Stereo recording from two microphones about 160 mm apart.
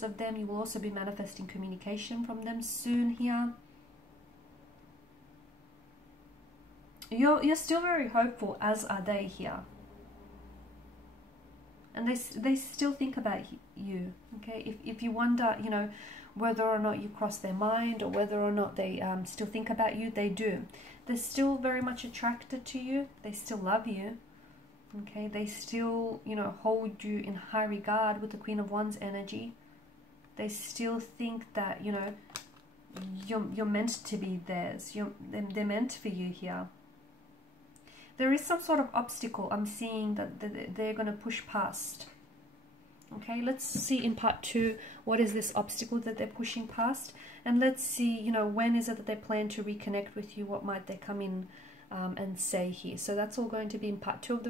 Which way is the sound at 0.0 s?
50° right (ahead or behind).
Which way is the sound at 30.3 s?
50° right (ahead or behind).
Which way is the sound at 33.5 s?
50° right (ahead or behind).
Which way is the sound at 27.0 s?
50° right (ahead or behind).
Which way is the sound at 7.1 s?
55° right (ahead or behind).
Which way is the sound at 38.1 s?
45° right (ahead or behind).